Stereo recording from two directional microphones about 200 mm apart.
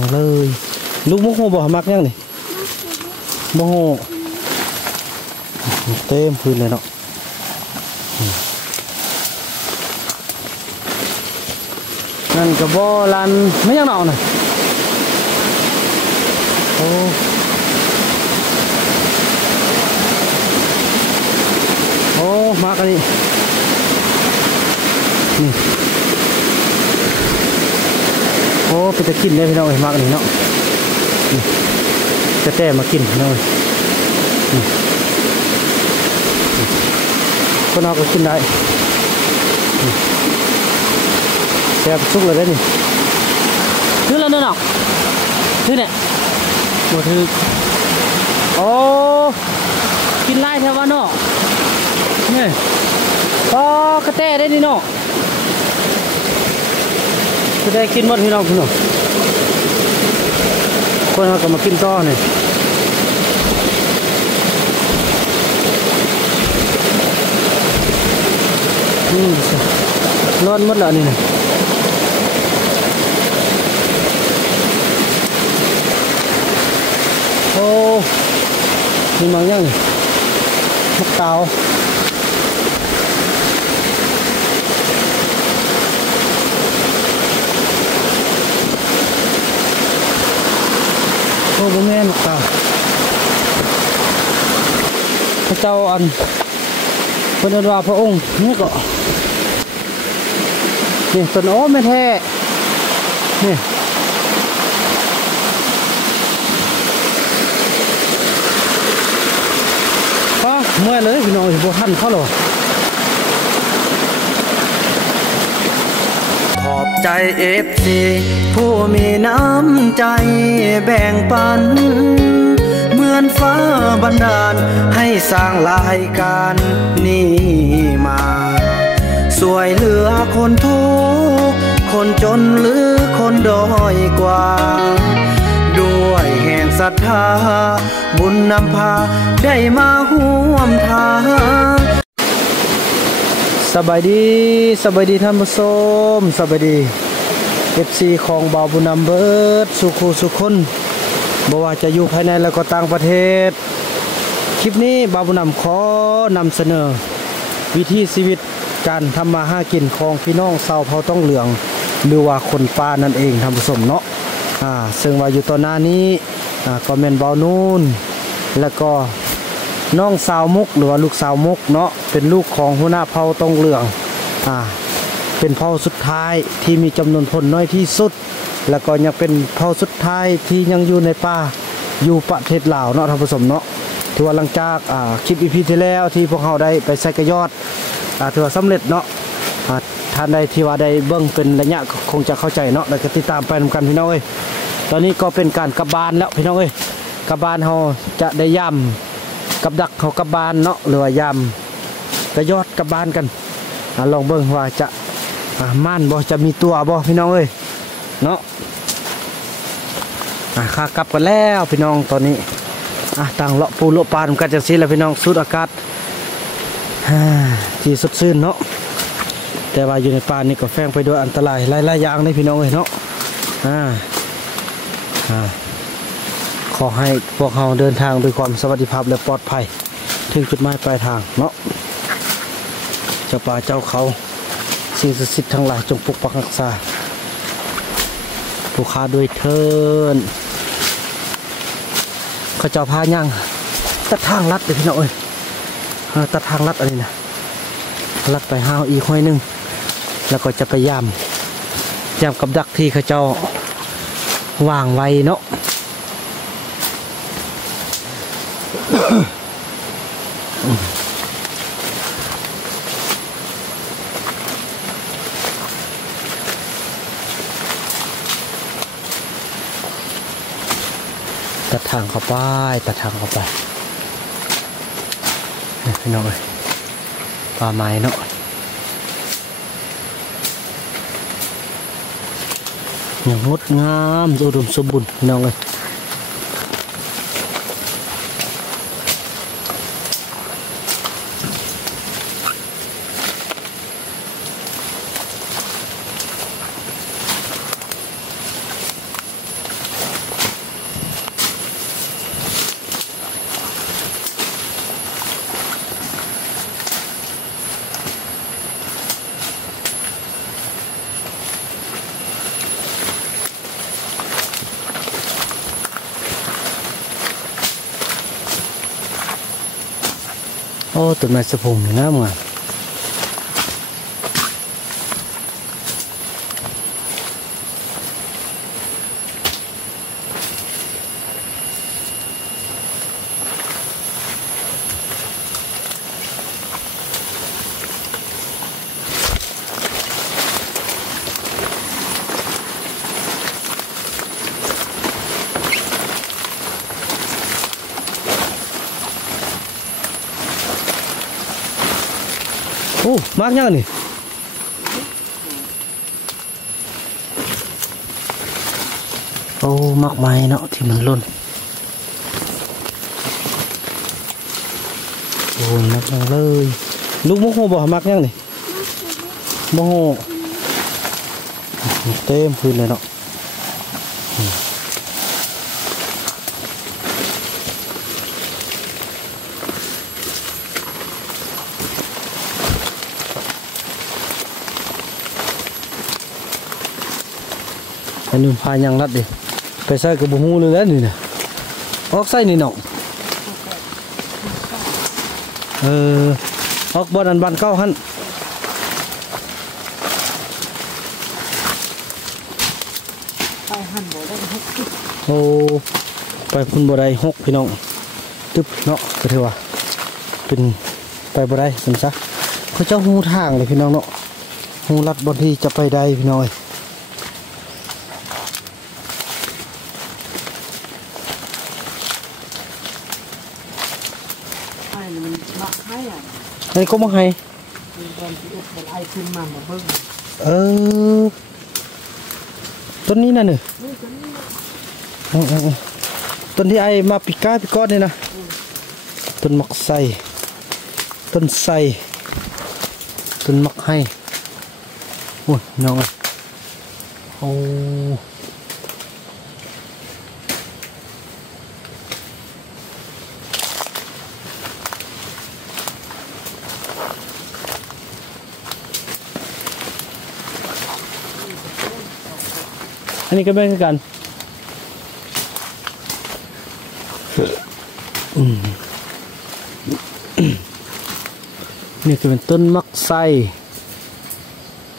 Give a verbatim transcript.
เลยลูกมุกหัวบ่อมักยังนี่โมโหเต็มพื้นเลยเนาะนั่นกระบ่อลันไม่ยังเนาะน่ะโอ้โอ้มากันนี่นี่โอ้ไปจะกินได้พี่น้องเห็นมากนี่เนาะจะแต้มากินน้อยคนเอาก็กินได้แซ่บสุกเลยได้นี่ถือแล้วเนาะถือเนี่ยหมดถือโอ้กินไล่แถวว่าเนาะนี่ก็กระแตได้นี่เนาะจะได้กินหมดพี่น้องพี่น้องคนเขาก็มากินต่อเนี่ยนี่ร้อนหมดแล้วนี่นะโอ้มีมังยังนี่มะกาวโอ้บุ้งแม่มะกาวพระเจ้าอันเป็นอันว่าพระองค์นี่ก็นี่ต้นโอ้ไม่แท้นี่ป้าเมื่อเลยพี่น้องบัวทันเขาหรอขอบใจเอฟซีผู้มีน้ำใจแบ่งปันเหมือนฟ้าบันดาลให้สร้างรายการนี้มาสวยเหลือคนทุกข์คนจนหรือคนด้อยกว่าด้วยแห่งศรัทธาบุญนำพาได้มาห่วมทางสบายดีสบายดีท่านผู้ชมสบายดีเอฟซีของบ่าวบุญนำเบิดสุขุสุขคนบ่ว่าจะอยู่ภายในและก็ต่างประเทศคลิปนี้บ่าวบุญนำขอนำเสนอวิถีชีวิตการทำมาหากินของพี่น้องชาวเผ่าต้องเหลืองหรือว่าคนป่านั่นเองท่านผู้ชมเนาะอ่าซึ่งว่าอยู่ตอนหน้านี้อ่าก็แม่นเบานูนแล้วก็น้องสาวมุกหรือว่าลูกสาวมุกเนาะเป็นลูกของหัวหน้าเผ่าต้องเหลืองอ่าเป็นเผ่าสุดท้ายที่มีจำนวนคนน้อยที่สุดแล้วก็ยังเป็นเผ่าสุดท้ายที่ยังอยู่ในป่าอยู่ประเทศลาวเนาะท่านผู้ชมเนาะถือว่าหลังจากอ่าคลิปอีพีที่แล้วที่พวกเขาได้ไปใส่กระยอดถือว่าสำเร็จเนาะท่านใดที่ว่าได้เบิ้งเป็นระยะคงจะเข้าใจเนาะแล้วก็ติดตามไปทำกันพี่น้องเอ้ยตอนนี้ก็เป็นการกลับบ้านแล้วพี่น้องเอ้ยกลับบ้านเขาจะได้ย่ำกับดักเขากลับบ้านเนาะหรือว่าย่ำกระยอดกลับบ้านกันลองเบิ้งว่าจะม่านบ่จะมีตัวบ่พี่น้องเอ้ยเนาะค่ากลับกันแล้วพี่น้องตอนนี้ต่างเลาะปูเลาะปลากันจังซี่แล้วพี่น้องสูดอากาศที่สดชื่นเนาะแต่ว่าอยู่ในป่านี่ก็แฝงไปด้วยอันตรายหลายๆอย่างเลยพี่น้องเลยเนาะอ่าอ่าขอให้พวกเราเดินทางด้วยความสวัสดิภาพและปลอดภัยถึงจุดหมายปลายทางเนาะเจ้าป่าเจ้าเขาสิ่งศักดิ์สิทธิ์ทั้งหลายจงปกปักรักษาผู้ค้าด้วยเทินเขาเจ้าพาย่างตัดทางลัดเลยพี่น้องเอ้ยตัดทางลัดอะไรนะลัดไปห้าวอีกห้อยหนึ่งแล้วก็จะไปย่ำย่ำกับดักที่เขาเจ้าวางไว้เนาะ ตัดทางเข้าไปตัดทางเข้าไปพี่น้องเลยปลาไม้เนาะอย่างงดงามอุดมสมบูรณ์พี่น้องเลยโอ้ต้นไม้สะพุงงามงามโอ้มากยังนี่โอ้มากไม้เนาะที่มันล่นโอ้มากยังเลยลูกโมโหบอกมากยังนี่โมโหเต็มพื้นเลยเนาะอันนี้พายังรัดดิไปใส่กระบุหูเลยแล้วนี่นะออกใส่นี่หนองเออออกบอลอันบันเก้าหันไปหันบ่ได้หกโอ้ไปพุ่นบ่ได้หกพี่น้องตึ๊บเนาะก็ถือว่าเป็นไปบ่ได้สมซักเขาเจ้าหูทางเลยพี่น้องเนาะหูรัดบอลที่จะไปได้พี่น้อยไอ้ก็มาให้เออต้นนี้น่ะหนึ่งต้นที่ไอ้มาปิก้าปิก้อนนี่นะต้นมักไส่ต้นไส่ต้นมักให้โอ้ยน้องโอ้อันนี้ก็เป็นกันนี่ก็เป็นต้นมักไส่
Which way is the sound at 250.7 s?
20° left (ahead or behind).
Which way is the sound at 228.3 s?
20° left (ahead or behind).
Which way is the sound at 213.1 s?
10° right (ahead or behind).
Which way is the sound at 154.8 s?
35° left (ahead or behind).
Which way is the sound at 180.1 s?
20° left (ahead or behind).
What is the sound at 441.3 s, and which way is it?
Speech, 35° left (ahead or behind).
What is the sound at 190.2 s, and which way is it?
Speech, 20° left (ahead or behind).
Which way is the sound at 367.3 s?
30° left (ahead or behind).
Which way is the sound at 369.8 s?
20° left (ahead or behind).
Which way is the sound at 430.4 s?
35° left (ahead or behind).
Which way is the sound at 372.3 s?
20° left (ahead or behind).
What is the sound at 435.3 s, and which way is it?
Speech, 30° left (ahead or behind).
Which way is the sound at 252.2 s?
Centre (ahead or behind).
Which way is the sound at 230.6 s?
25° left (ahead or behind).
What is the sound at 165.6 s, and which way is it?
Speech, 25° left (ahead or behind).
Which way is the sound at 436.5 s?
35° left (ahead or behind).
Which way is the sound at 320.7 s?
20° left (ahead or behind).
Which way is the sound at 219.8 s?
35° left (ahead or behind).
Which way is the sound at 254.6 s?
5° right (ahead or behind).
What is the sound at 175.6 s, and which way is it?
Speech, 25° left (ahead or behind).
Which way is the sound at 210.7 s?
10° left (ahead or behind).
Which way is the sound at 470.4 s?
40° left (ahead or behind).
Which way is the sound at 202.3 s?
30° left (ahead or behind).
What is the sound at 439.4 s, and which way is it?
Speech, 30° left (ahead or behind).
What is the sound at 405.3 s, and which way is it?
Speech, 40° left (ahead or behind).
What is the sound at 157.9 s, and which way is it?
Speech, 20° left (ahead or behind).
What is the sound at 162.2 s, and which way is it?
Speech, 10° left (ahead or behind).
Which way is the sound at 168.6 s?
25° left (ahead or behind).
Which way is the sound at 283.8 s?
35° left (ahead or behind).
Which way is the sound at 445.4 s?
15° left (ahead or behind).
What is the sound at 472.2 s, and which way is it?
Speech, 25° left (ahead or behind).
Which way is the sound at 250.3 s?
10° left (ahead or behind).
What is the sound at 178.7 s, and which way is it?
Speech, 10° left (ahead or behind).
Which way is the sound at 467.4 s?
40° left (ahead or behind).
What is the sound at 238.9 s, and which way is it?
Speech, 35° left (ahead or behind).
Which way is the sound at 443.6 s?
15° left (ahead or behind).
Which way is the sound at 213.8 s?
5° right (ahead or behind).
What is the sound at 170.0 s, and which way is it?
Speech, 10° left (ahead or behind).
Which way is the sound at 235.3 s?
25° left (ahead or behind).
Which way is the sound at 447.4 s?
5° right (ahead or behind).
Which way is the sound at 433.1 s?
35° left (ahead or behind).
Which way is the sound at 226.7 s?
15° left (ahead or behind).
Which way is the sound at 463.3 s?
30° left (ahead or behind).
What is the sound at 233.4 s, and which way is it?
Speech, 30° left (ahead or behind).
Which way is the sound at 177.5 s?
25° left (ahead or behind).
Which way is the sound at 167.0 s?
25° left (ahead or behind).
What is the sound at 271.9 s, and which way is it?
Speech, 25° left (ahead or behind).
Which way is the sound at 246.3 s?
10° left (ahead or behind).